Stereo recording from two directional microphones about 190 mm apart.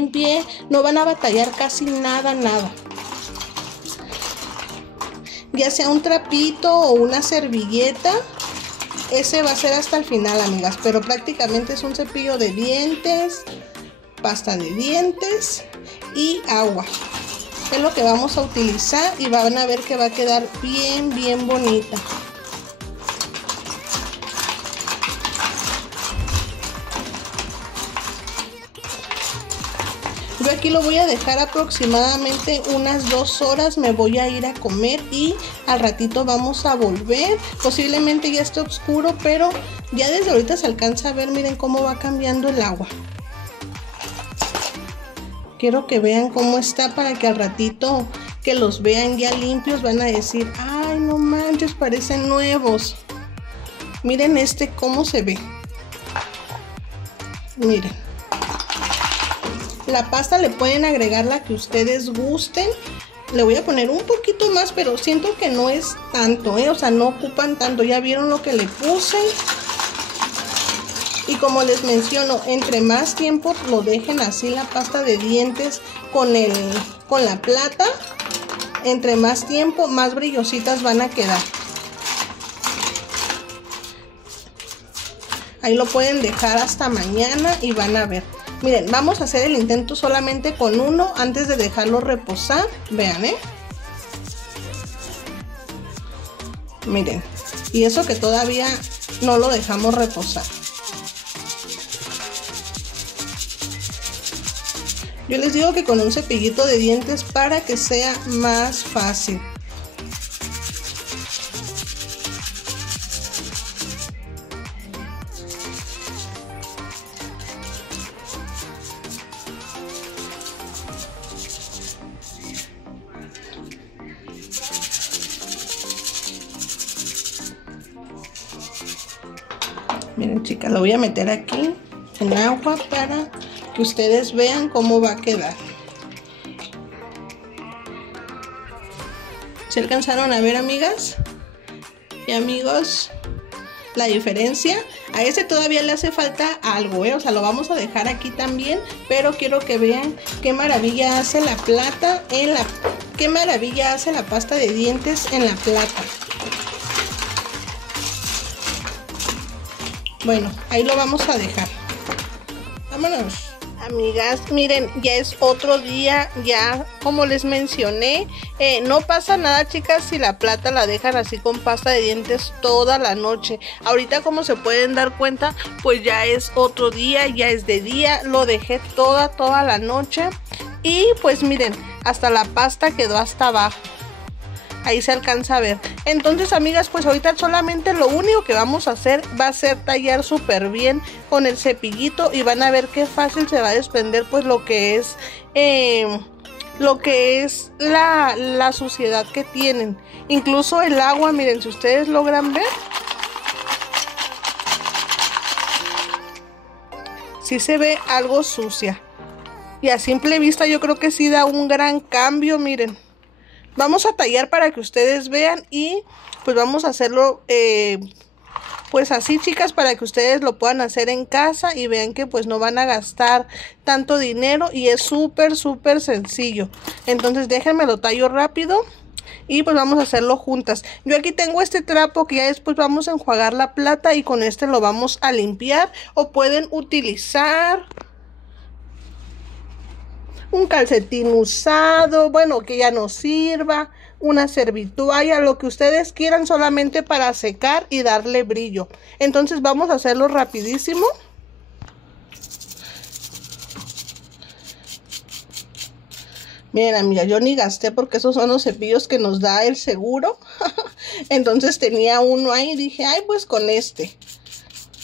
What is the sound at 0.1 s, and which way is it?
Speech, 25° left (ahead or behind).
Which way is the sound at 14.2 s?
25° left (ahead or behind).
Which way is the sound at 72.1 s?
15° left (ahead or behind).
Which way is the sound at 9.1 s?
20° left (ahead or behind).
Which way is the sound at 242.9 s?
5° left (ahead or behind).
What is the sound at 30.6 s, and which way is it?
Speech, 20° left (ahead or behind).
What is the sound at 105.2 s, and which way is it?
Speech, 15° left (ahead or behind).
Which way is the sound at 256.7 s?
20° left (ahead or behind).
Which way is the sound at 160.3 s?
25° left (ahead or behind).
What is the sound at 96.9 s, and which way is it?
Speech, 15° left (ahead or behind).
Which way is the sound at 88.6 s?
10° left (ahead or behind).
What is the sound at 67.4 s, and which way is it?
Speech, 20° left (ahead or behind).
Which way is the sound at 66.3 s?
10° left (ahead or behind).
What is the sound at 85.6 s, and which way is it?
A woman's voice, 10° left (ahead or behind).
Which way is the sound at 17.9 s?
20° left (ahead or behind).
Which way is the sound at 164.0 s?
Centre (ahead or behind).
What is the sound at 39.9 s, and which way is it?
Speech, 25° left (ahead or behind).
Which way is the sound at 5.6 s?
20° left (ahead or behind).